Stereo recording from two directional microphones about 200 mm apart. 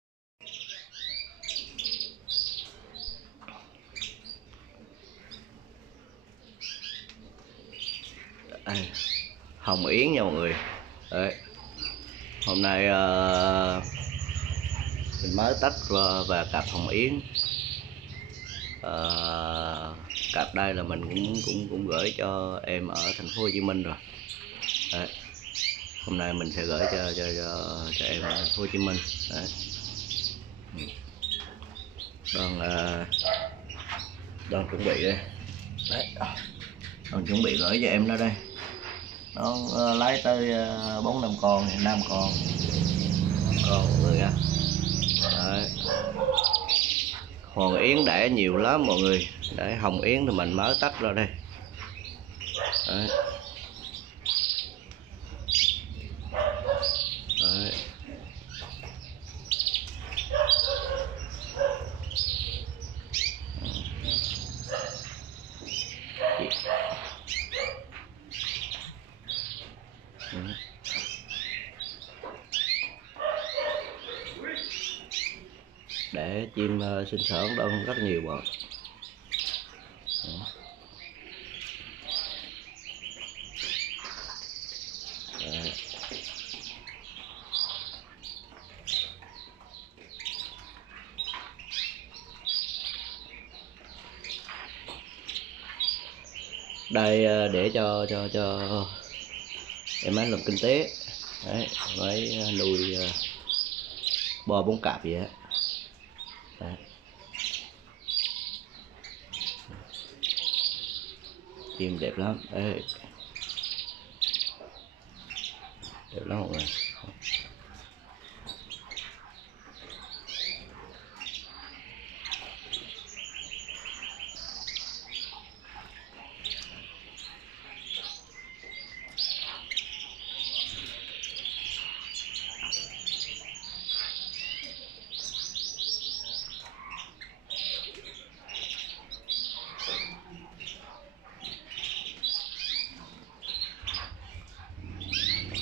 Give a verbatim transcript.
Hồng Yến nha mọi người. Đấy. Hôm nay uh, mình mới tách về cặp Hồng Yến. Uh, cặp đây là mình cũng cũng cũng gửi cho em ở thành phố Hồ Chí Minh rồi. Đấy. Hôm nay mình sẽ gửi cho cho cho, cho em ở thành phố Hồ Chí Minh. Đấy. Đang uh, đang chuẩn bị đây. Đấy. Đang chuẩn bị gửi cho em nó đây. Nó uh, lái tới bốn năm con, năm con, con mọi người á. Đấy. Hoàng Yến đẻ nhiều lắm mọi người. Đấy, Hồng Yến thì mình mới tách ra đây. Đấy. Đấy. Để chim uh, sinh sản đông rất nhiều bọn. Đấy. Đây uh, để cho cho cho em ấy làm kinh tế. Đấy, với nuôi uh, bò bốn cặp vậy á. Đấy. Chim đẹp lắm. Đấy. Đẹp lắm mọi người.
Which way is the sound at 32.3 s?
20° right (ahead or behind).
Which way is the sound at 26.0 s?
15° right (ahead or behind).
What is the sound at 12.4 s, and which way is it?
Speech, 10° right (ahead or behind).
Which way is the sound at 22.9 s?
20° right (ahead or behind).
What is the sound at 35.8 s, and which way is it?
Speech, 5° right (ahead or behind).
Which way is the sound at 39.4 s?
10° right (ahead or behind).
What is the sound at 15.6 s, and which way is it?
Speech, 15° right (ahead or behind).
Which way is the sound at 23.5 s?
15° right (ahead or behind).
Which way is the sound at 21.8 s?
15° right (ahead or behind).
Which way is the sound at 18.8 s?
10° right (ahead or behind).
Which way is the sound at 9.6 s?
10° right (ahead or behind).